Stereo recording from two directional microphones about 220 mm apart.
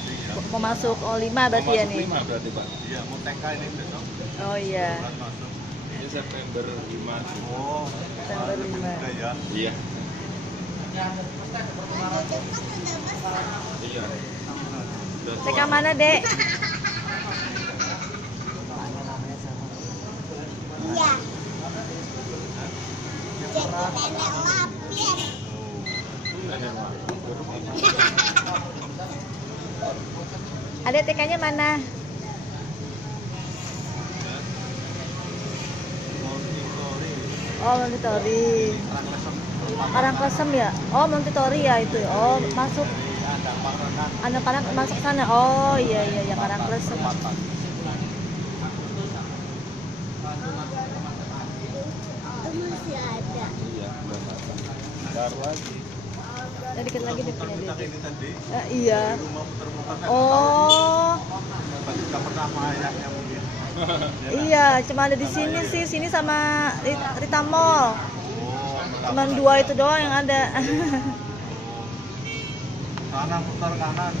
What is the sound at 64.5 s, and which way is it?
Speech, 10° left (ahead or behind).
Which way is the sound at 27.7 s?
35° right (ahead or behind).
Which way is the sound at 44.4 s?
5° left (ahead or behind).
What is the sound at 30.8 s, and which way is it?
Speech, 10° left (ahead or behind).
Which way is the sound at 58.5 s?
15° left (ahead or behind).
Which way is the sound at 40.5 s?
5° left (ahead or behind).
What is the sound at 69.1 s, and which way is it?
Speech, 10° left (ahead or behind).